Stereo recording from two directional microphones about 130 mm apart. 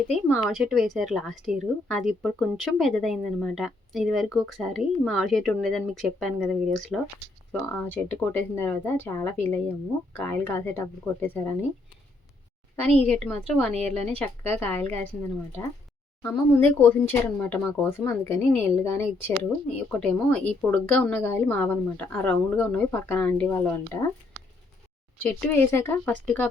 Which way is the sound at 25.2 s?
15° left (ahead or behind).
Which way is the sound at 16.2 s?
15° left (ahead or behind).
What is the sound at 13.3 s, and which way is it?
A woman's voice, 10° left (ahead or behind).